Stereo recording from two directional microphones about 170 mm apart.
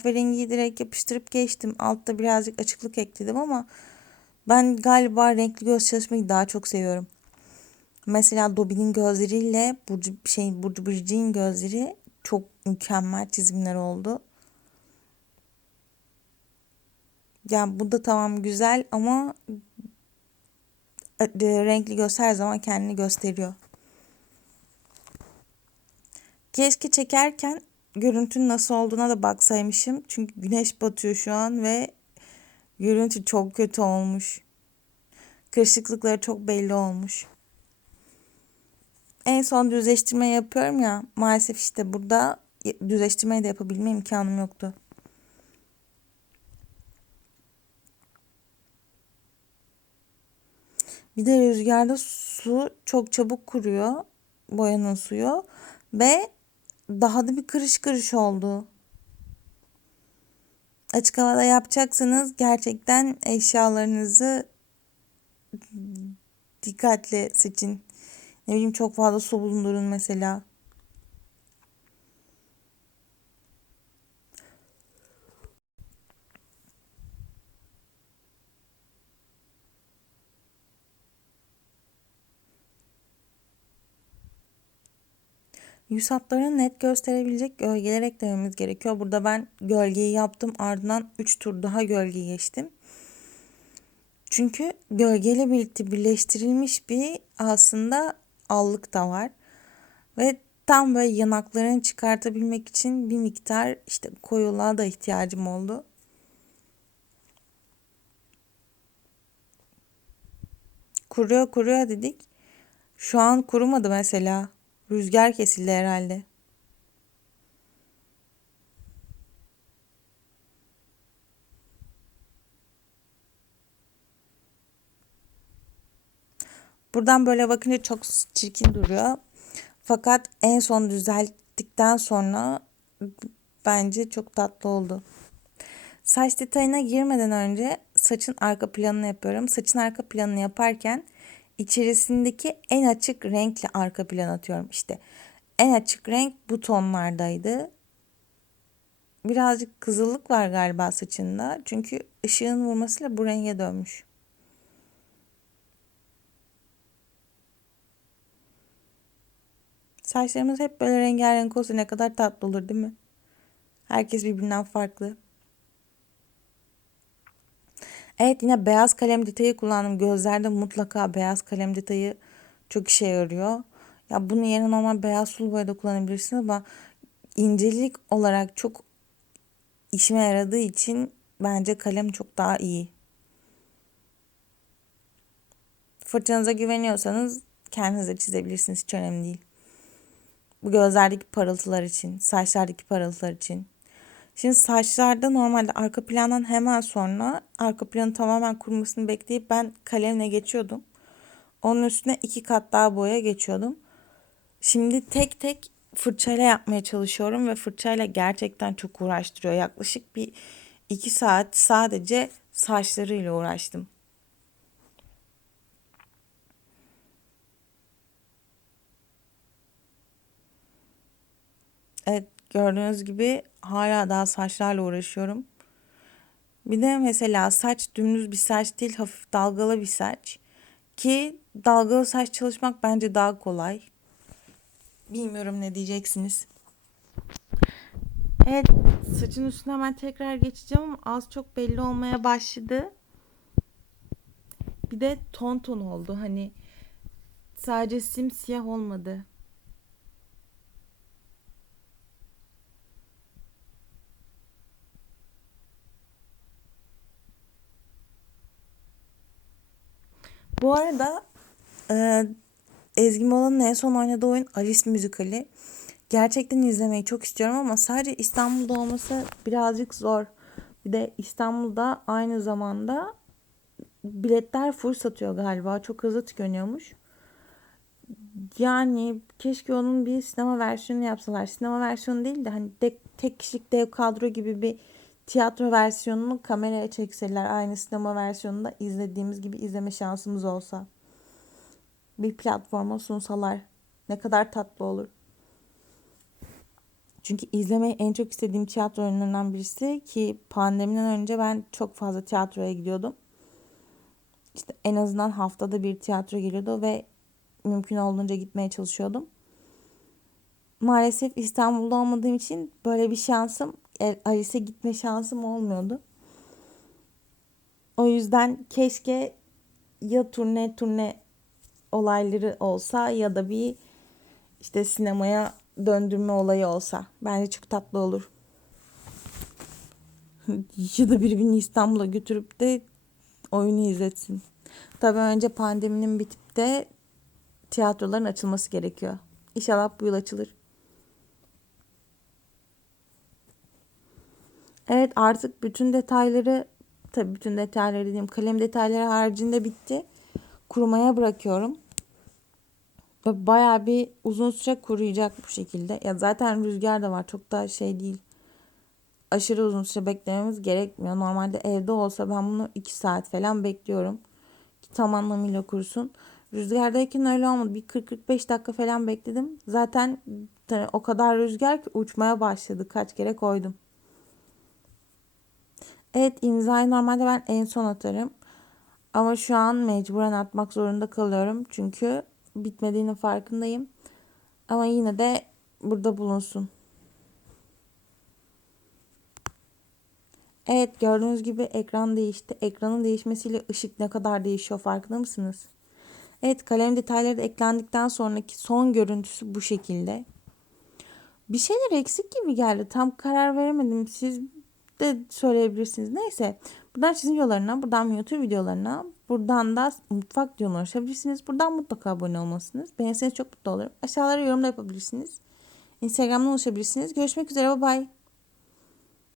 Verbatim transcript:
Kahverengiyi direkt yapıştırıp geçtim. Altta birazcık açıklık ekledim ama ben galiba renkli göz çalışmayı daha çok seviyorum. Mesela Dobby'nin gözleriyle Burcu şey Burcu Biricik'in gözleri çok mükemmel çizimler oldu. Yani bu da tamam güzel ama renkli göz her zaman kendini gösteriyor. Keşke çekerken görüntünün nasıl olduğuna da baksaymışım. Çünkü güneş batıyor şu an ve görüntü çok kötü olmuş. Kırışıklıkları çok belli olmuş. En son düzleştirme yapıyorum ya. Maalesef işte burada düzleştirmeyi de yapabilme imkanım yoktu. Bir de rüzgarda su çok çabuk kuruyor. Boyanın suyu. Ve daha da bir kırış kırış oldu. Açık havada yapacaksanız gerçekten eşyalarınızı dikkatle seçin. Ne bileyim çok fazla su bulundurun mesela. Yüz hatlarını net gösterebilecek gölgeler eklememiz gerekiyor. Burada ben gölgeyi yaptım. Ardından üç tur daha gölge geçtim. Çünkü gölgeyle birlikte birleştirilmiş bir aslında allık da var. Ve tam böyle yanaklarını çıkartabilmek için bir miktar işte koyuluğa da ihtiyacım oldu. Kuruyor kuruyor dedik. Şu an kurumadı mesela. Rüzgar kesildi herhalde. Buradan böyle bakınca çok çirkin duruyor. Fakat en son düzelttikten sonra bence çok tatlı oldu. Saç detayına girmeden önce saçın arka planını yapıyorum. Saçın arka planını yaparken İçerisindeki en açık renkle arka plan atıyorum. İşte en açık renk bu tonlardaydı. Birazcık kızıllık var galiba saçında. Çünkü ışığın vurmasıyla bu renge dönmüş. Saçlarımız hep böyle rengarenk olsa ne kadar tatlı olur değil mi? Herkes birbirinden farklı. Evet, yine beyaz kalem detayı kullandım. Gözlerde mutlaka beyaz kalem detayı çok işe yarıyor. Ya bunun yerine normal beyaz sulu boya da kullanabilirsiniz ama incelik olarak çok işime yaradığı için bence kalem çok daha iyi. Fırçanıza güveniyorsanız kendiniz de çizebilirsiniz. Hiç önemli değil. Bu gözlerdeki parıltılar için, saçlardaki parıltılar için. Şimdi saçlarda normalde arka plandan hemen sonra arka planın tamamen kurumasını bekleyip ben kalemle geçiyordum. Onun üstüne iki kat daha boya geçiyordum. Şimdi tek tek fırçayla yapmaya çalışıyorum ve fırçayla gerçekten çok uğraştırıyor. Yaklaşık bir iki saat sadece saçlarıyla uğraştım. Evet, gördüğünüz gibi hala daha saçlarla uğraşıyorum. Bir de mesela saç dümdüz bir saç değil, hafif dalgalı bir saç. Ki dalgalı saç çalışmak bence daha kolay. Bilmiyorum ne diyeceksiniz. Evet, saçın üstüne hemen tekrar geçeceğim ama az çok belli olmaya başladı. Bir de ton ton oldu. Hani sadece simsiyah olmadı. Bu arada e, Ezgi Mola'nın en son oynadığı oyun Alice müzikali. Gerçekten izlemeyi çok istiyorum ama sadece İstanbul'da olması birazcık zor. Bir de İstanbul'da aynı zamanda biletler full satıyor galiba. Çok hızlı tükeniyormuş. Yani keşke onun bir sinema versiyonu yapsalar. Sinema versiyonu değil de hani de, tek kişilik dev kadro gibi bir tiyatro versiyonunu kameraya çekseler, aynı sinema versiyonunda izlediğimiz gibi izleme şansımız olsa. Bir platforma sunsalar ne kadar tatlı olur. Çünkü izlemeyi en çok istediğim tiyatro oyunlarından birisi, ki pandemiden önce ben çok fazla tiyatroya gidiyordum. İşte en azından haftada bir tiyatro geliyordu ve mümkün olduğunca gitmeye çalışıyordum. Maalesef İstanbul'da olmadığım için böyle bir şansım, Alice'e gitme şansım olmuyordu. O yüzden keşke ya turne turne olayları olsa ya da bir işte sinemaya döndürme olayı olsa. Bence çok tatlı olur. Ya da birbirini İstanbul'a götürüp de oyunu izletsin. Tabii önce pandeminin bitip de tiyatroların açılması gerekiyor. İnşallah bu yıl açılır. Evet, artık bütün detayları, tabii bütün detayları dediğim kalem detayları haricinde bitti. Kurumaya bırakıyorum. Bayağı bir uzun süre kuruyacak bu şekilde. Ya zaten rüzgar da var. Çok da şey değil. Aşırı uzun süre beklememiz gerekmiyor. Normalde evde olsa ben bunu iki saat falan bekliyorum ki tam anlamıyla kurusun. Rüzgardayken öyle olmadı. Bir kırk kırk beş dakika falan bekledim. Zaten o kadar rüzgar ki uçmaya başladı. Kaç kere koydum. Evet, imzayı normalde ben en son atarım. Ama şu an mecburen atmak zorunda kalıyorum. Çünkü bitmediğinin farkındayım. Ama yine de burada bulunsun. Evet, gördüğünüz gibi ekran değişti. Ekranın değişmesiyle ışık ne kadar değişiyor farkında mısınız? Evet, kalem detayları da eklendikten sonraki son görüntüsü bu şekilde. Bir şeyler eksik gibi geldi. Tam karar veremedim. Siz de söyleyebilirsiniz. Neyse. Buradan çizim videolarına, buradan YouTube videolarına, buradan da mutfak videolarına ulaşabilirsiniz. Buradan mutlaka abone olmalısınız. Beğenirseniz çok mutlu olurum. Aşağılara yorum da yapabilirsiniz. Instagram'dan ulaşabilirsiniz. Görüşmek üzere. Bye bye.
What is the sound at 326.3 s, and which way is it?
A woman's voice, 5° left (ahead or behind).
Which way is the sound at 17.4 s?
25° left (ahead or behind).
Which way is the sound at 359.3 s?
20° left (ahead or behind).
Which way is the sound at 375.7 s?
20° left (ahead or behind).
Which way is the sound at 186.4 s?
20° left (ahead or behind).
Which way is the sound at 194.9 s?
25° left (ahead or behind).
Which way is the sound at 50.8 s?
25° left (ahead or behind).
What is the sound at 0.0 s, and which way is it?
Speech, 20° left (ahead or behind).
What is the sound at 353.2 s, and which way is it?
Speech, 25° left (ahead or behind).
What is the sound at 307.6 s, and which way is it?
Speech, 25° left (ahead or behind).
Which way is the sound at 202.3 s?
20° left (ahead or behind).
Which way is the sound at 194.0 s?
15° left (ahead or behind).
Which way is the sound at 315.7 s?
15° left (ahead or behind).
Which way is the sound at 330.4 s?
30° left (ahead or behind).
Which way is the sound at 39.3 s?
20° left (ahead or behind).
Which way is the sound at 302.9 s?
10° left (ahead or behind).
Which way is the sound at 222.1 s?
15° left (ahead or behind).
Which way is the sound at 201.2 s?
20° left (ahead or behind).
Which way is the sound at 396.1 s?
20° left (ahead or behind).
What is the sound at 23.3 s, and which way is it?
Speech, 15° left (ahead or behind).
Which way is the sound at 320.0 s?
5° left (ahead or behind).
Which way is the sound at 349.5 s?
25° left (ahead or behind).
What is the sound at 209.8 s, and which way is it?
A woman's voice, 10° left (ahead or behind).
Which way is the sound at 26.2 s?
15° left (ahead or behind).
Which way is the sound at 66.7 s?
30° left (ahead or behind).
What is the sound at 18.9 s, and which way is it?
Speech, 15° left (ahead or behind).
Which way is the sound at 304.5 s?
15° left (ahead or behind).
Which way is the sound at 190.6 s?
20° left (ahead or behind).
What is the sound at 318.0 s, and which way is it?
Speech, 15° left (ahead or behind).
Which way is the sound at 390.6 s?
20° left (ahead or behind).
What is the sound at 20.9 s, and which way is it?
Speech, 20° left (ahead or behind).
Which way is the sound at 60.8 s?
25° left (ahead or behind).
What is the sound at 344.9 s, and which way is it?
A woman's voice, 15° left (ahead or behind).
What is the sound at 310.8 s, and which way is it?
Speech, 15° left (ahead or behind).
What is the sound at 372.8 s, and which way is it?
Speech, 20° left (ahead or behind).